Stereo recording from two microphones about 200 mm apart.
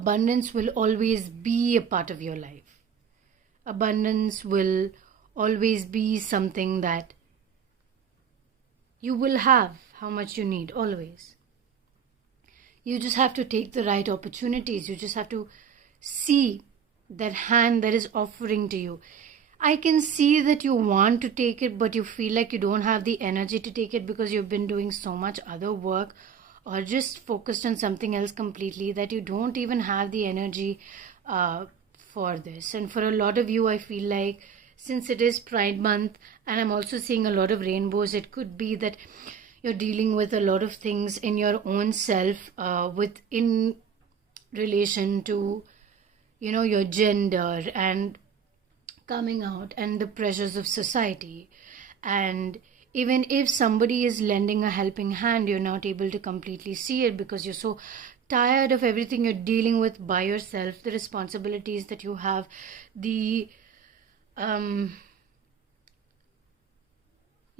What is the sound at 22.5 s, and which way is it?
A woman's voice, 40° right (ahead or behind).